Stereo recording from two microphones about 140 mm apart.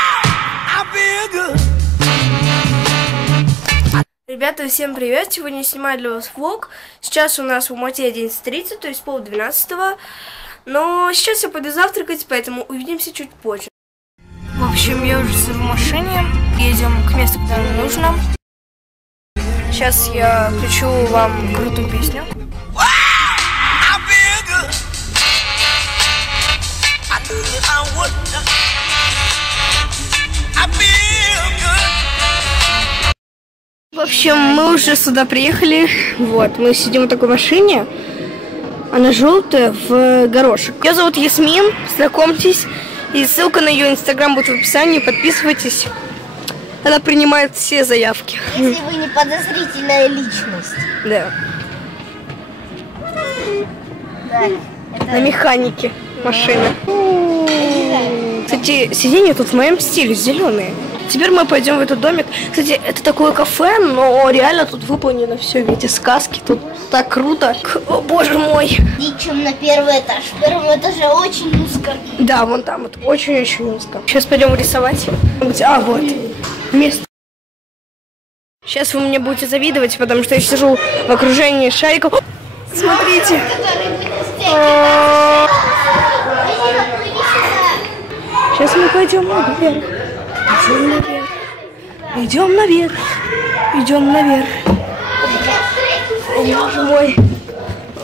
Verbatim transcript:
Ребята, всем привет! Сегодня снимаю для вас влог. Сейчас у нас в Алмате одиннадцать тридцать, то есть пол двенадцатого. Но сейчас я пойду завтракать, поэтому увидимся чуть позже. В общем, я уже в машине. Едем к месту, куда нам нужно. Сейчас я включу вам крутую песню. В общем, мы уже сюда приехали. Вот, мы сидим в такой машине. Она желтая, в горошек. Ее зовут Ясмин, знакомьтесь. И ссылка на ее инстаграм будет в описании. Подписывайтесь. Она принимает все заявки. Если вы не подозрительная личность. Да. Да, это... На механике машины. Кстати, сиденья тут в моем стиле, зеленые. Теперь мы пойдем в этот домик. Кстати, это такое кафе, но реально тут выполнено все в виде сказки. Тут так круто. О, боже мой. И чем на первый этаж. В первом этаже очень узко. Да, вон там вот очень-очень узко. Сейчас пойдем рисовать. А, вот. Место. Сейчас вы мне будете завидовать, потому что я сижу в окружении шариков. Смотрите. Сейчас мы пойдем наверх. Идем наверх. Идем наверх. Идем наверх. О, боже мой.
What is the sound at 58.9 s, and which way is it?
Speech, 10° left (ahead or behind).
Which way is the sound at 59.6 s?
Centre (ahead or behind).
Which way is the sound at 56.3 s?
15° left (ahead or behind).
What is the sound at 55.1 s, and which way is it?
Speech, 25° left (ahead or behind).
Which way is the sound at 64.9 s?
40° left (ahead or behind).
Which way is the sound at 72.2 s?
25° left (ahead or behind).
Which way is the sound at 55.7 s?
30° left (ahead or behind).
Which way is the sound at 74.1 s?
5° left (ahead or behind).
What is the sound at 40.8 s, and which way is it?
A woman's voice, 5° left (ahead or behind).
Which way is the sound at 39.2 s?
10° right (ahead or behind).